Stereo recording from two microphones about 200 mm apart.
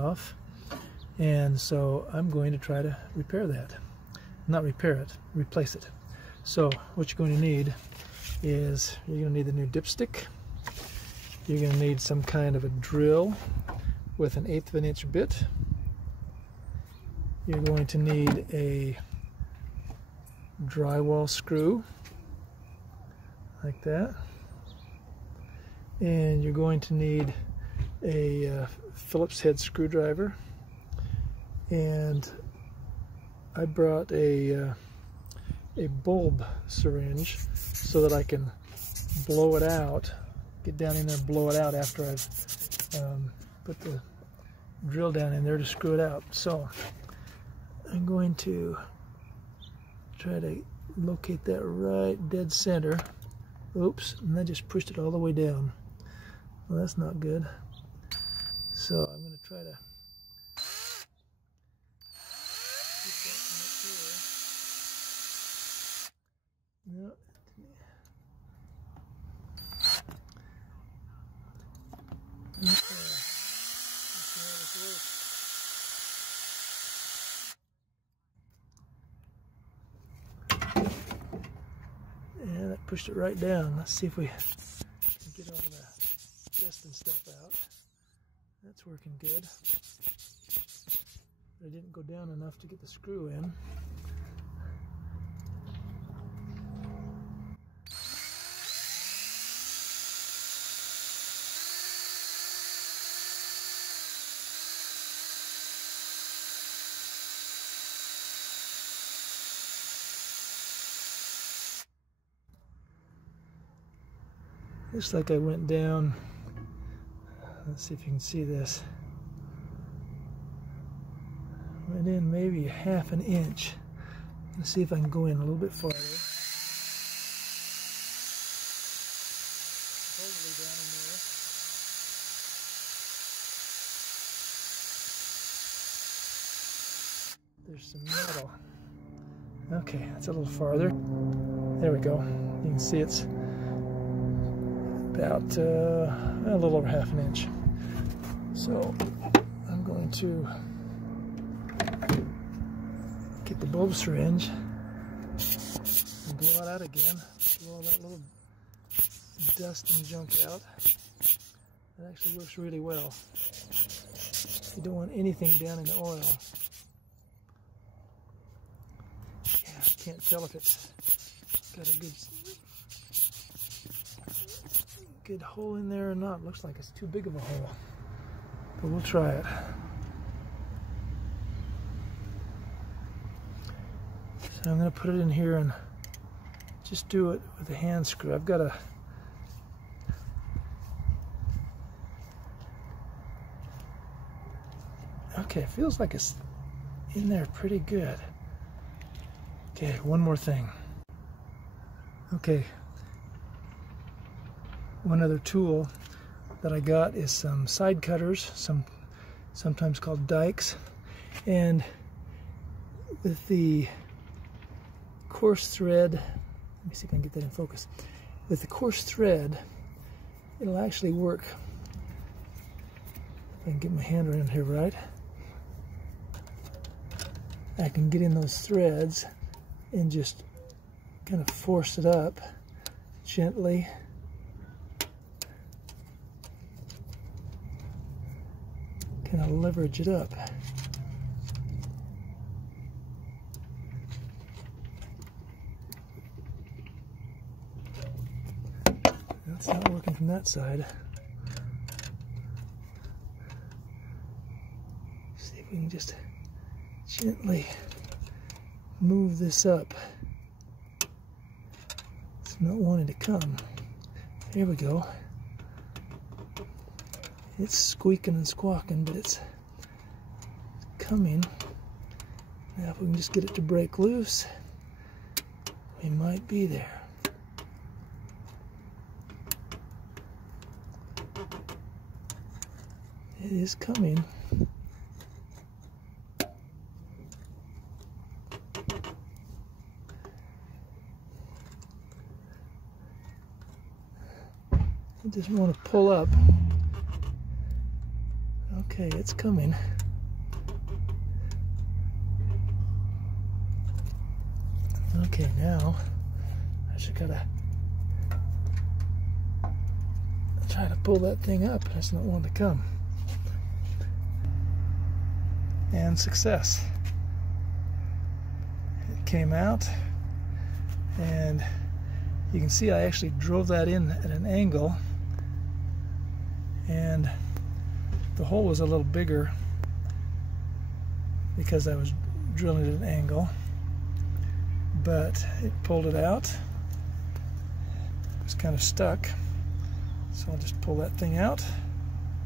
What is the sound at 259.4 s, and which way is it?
Speech, 15° right (ahead or behind).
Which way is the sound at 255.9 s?
15° right (ahead or behind).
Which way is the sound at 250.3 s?
10° right (ahead or behind).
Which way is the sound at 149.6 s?
25° left (ahead or behind).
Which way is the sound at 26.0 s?
10° left (ahead or behind).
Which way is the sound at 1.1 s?
Centre (ahead or behind).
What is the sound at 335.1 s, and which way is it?
Speech, 10° left (ahead or behind).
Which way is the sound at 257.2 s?
15° right (ahead or behind).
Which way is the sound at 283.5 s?
15° right (ahead or behind).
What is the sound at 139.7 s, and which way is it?
Speech, 5° right (ahead or behind).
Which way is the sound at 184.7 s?
Centre (ahead or behind).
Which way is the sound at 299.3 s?
20° right (ahead or behind).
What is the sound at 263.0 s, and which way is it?
Speech, 20° right (ahead or behind).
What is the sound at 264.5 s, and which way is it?
Speech, 20° right (ahead or behind).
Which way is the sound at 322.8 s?
5° left (ahead or behind).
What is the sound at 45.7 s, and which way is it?
Speech, 5° left (ahead or behind).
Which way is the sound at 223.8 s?
10° right (ahead or behind).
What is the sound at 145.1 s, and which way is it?
Speech, 5° right (ahead or behind).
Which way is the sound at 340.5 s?
15° left (ahead or behind).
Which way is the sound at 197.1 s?
10° right (ahead or behind).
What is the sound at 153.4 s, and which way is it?
Speech, centre (ahead or behind).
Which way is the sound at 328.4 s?
10° left (ahead or behind).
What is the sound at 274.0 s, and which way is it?
Speech, 20° right (ahead or behind).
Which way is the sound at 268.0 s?
20° right (ahead or behind).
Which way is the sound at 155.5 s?
15° right (ahead or behind).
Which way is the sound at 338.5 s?
10° left (ahead or behind).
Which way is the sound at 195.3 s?
5° right (ahead or behind).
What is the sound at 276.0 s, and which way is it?
Speech, 20° right (ahead or behind).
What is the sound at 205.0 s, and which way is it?
Speech, centre (ahead or behind).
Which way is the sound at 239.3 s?
10° right (ahead or behind).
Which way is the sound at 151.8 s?
50° left (ahead or behind).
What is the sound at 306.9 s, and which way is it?
Speech, 15° right (ahead or behind).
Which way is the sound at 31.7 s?
15° left (ahead or behind).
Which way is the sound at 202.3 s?
Centre (ahead or behind).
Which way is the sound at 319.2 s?
Centre (ahead or behind).